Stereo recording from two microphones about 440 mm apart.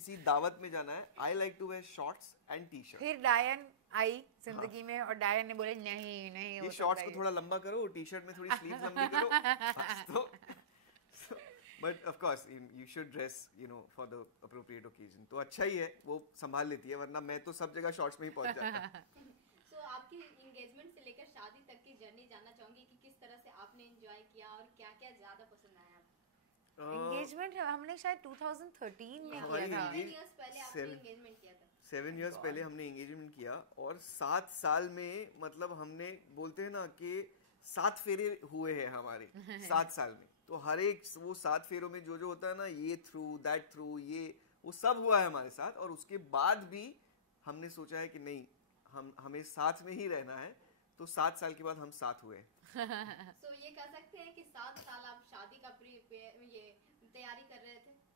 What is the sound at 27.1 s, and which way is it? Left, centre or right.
A woman's voice, centre.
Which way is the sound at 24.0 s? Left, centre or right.
Centre.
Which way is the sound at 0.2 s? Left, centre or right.
Left.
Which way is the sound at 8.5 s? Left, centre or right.
Right.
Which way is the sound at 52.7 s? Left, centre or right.
Right.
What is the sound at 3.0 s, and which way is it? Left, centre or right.
A woman's voice, right.